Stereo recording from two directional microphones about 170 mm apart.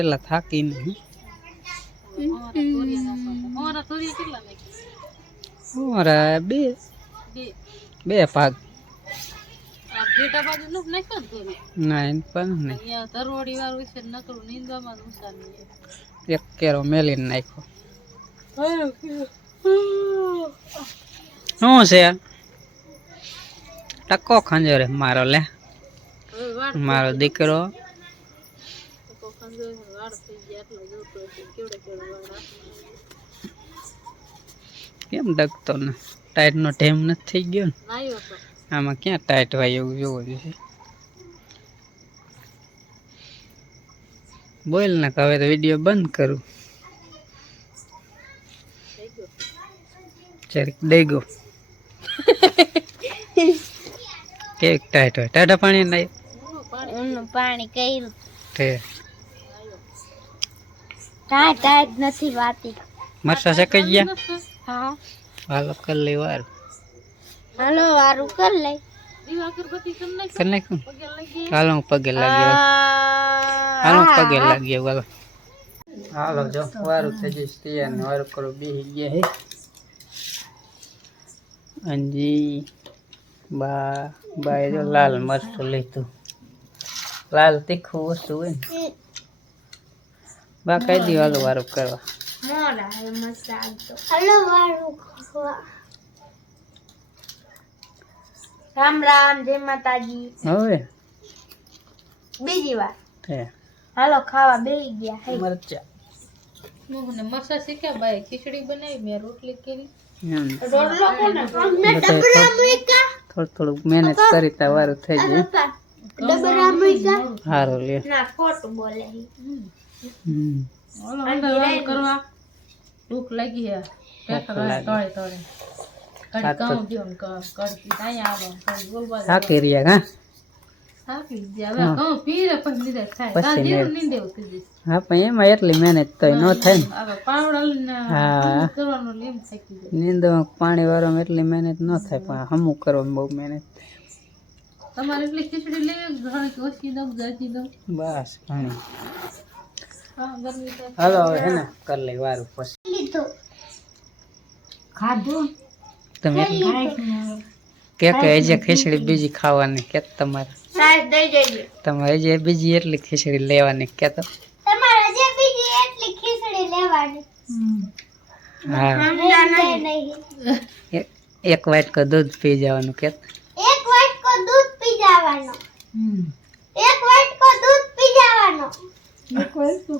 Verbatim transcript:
પેલા થાકી નહીં ઓરા બે બે ભાગ એક કેરો મેલીને નાખ્યો શું છે ટકો ખંજરે મારો લે મારો દીકરો કેમ ડગતો ને ટાઈટ નો ટાઈમ નથી થઈ ગયો ને આમાં ક્યાં ટાઈટ હોય એવું જોવું જોઈએ બોલ ને હવે તો વિડીયો બંધ કરું ચરીક દઈ ગયો કેક ટાઈટ હોય ટાટા પાણી નહીં પાણી કર્યું તે ટાઈટ ટાઈટ નથી વાતી મરસા શેકાઈ ગયા હા હાલો કર લે વાર હાલો વારું કર લે દીવા અગરબત્તી કર નાખ કર નાખ હાલો પગે લાગ્યો હાલો પગે લાગ્યો હાલો હાલો જો વારું થઈ જઈશ તૈયાર ને વારું કરો બેહી ગયા હે અંજી બા બાય જો લાલ મરચું લીધું લાલ તીખું વસ્તુ હોય ને બા કઈ દી હાલો વારું કરવા રામ રામ જય માતાજી હવે બીજી વાર હાલો ખાવા બેહી ગયા હે મરચા મોહને મરચા શીખ્યા બાય ખીચડી બનાવી મે રોટલી કરી રોટલો કોને મે ડબરા મૂકા થોડું થોડું મહેનત કરીતા વારું થઈ જાય ડબરા મૂકા હારો લે ના ખોટું બોલે હમ ઓલો અંદર કરવા ભૂખ લાગી હે પેટ તોડે તોડે કડ કામ દીઓન કડ કાઈ આવો બોલવા સાકે રિયા હા સાકે જાવે કામ પીરે પછી લીધે ખાય તાજી નીંદે ઉતી હા પણ એમાં એટલી મહેનત તોય નો થાય ને આ પાવડલ હા કરવાનો લેમ થાકી જાય નીંદમાં પાણી વાળવામાં એટલી મહેનત નો થાય પણ હમુ કરવામાં બહુ મહેનત તમારે એટલી ખીચડી લેવી ઘણી ઓછી દમ જાજી દમ બસ ઘણી હાલો હવે હે ને કર લે વારું પછી લીધો ખાધું તમે કે કે જે ખીચડી બીજી ખાવાની કે તમારે સાઈઝ દઈ જઈએ તમારે જે બીજી એટલી ખીચડી લેવાની કે તો તમારે જે બીજી એટલી ખીચડી લેવાની હા એક એક વાટકો દૂધ પી જવાનું કે એક વાટકો દૂધ પી જવાનો એક વાટકો દૂધ પી જવાનો એક વાટકો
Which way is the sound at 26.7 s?
5° right (ahead or behind).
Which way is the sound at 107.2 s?
60° right (ahead or behind).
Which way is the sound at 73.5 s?
15° left (ahead or behind).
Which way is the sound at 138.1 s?
25° left (ahead or behind).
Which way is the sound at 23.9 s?
Centre (ahead or behind).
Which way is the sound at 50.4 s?
5° left (ahead or behind).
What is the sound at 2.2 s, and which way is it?
Speech, 70° left (ahead or behind).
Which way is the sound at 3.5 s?
10° left (ahead or behind).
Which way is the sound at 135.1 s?
20° left (ahead or behind).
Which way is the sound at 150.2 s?
60° left (ahead or behind).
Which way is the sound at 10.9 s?
40° left (ahead or behind).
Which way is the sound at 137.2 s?
15° right (ahead or behind).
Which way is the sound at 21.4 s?
5° left (ahead or behind).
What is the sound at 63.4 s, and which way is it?
Speech, 5° left (ahead or behind).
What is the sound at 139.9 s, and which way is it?
Speech, 20° left (ahead or behind).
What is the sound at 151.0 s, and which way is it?
A woman's voice, 10° right (ahead or behind).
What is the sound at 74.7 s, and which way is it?
Speech, centre (ahead or behind).